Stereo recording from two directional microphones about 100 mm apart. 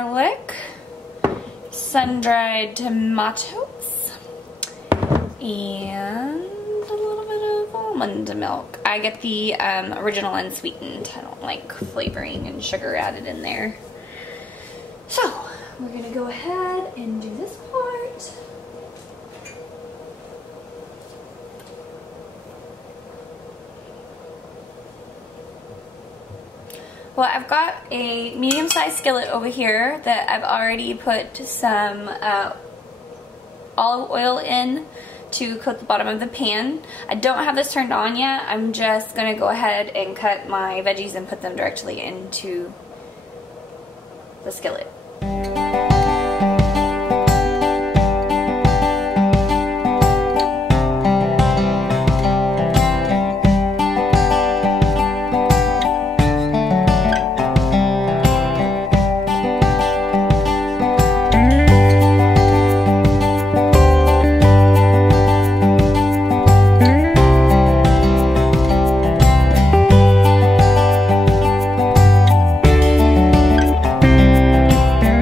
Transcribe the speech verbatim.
garlic, sun-dried tomatoes, and a little bit of almond milk. I get the um, original unsweetened. I don't like flavoring and sugar added in there. So we're gonna go ahead and do this part. Well, I've got a medium-sized skillet over here that I've already put some uh, olive oil in to coat the bottom of the pan. I don't have this turned on yet. I'm just going to go ahead and cut my veggies and put them directly into the skillet.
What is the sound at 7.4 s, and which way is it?
A woman's voice, 15° left (ahead or behind).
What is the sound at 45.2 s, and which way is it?
Music, centre (ahead or behind).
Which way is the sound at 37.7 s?
15° left (ahead or behind).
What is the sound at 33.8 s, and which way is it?
Speech, 20° left (ahead or behind).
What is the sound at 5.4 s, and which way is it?
A woman's voice, 10° left (ahead or behind).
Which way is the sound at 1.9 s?
10° left (ahead or behind).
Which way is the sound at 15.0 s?
15° left (ahead or behind).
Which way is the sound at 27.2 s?
15° left (ahead or behind).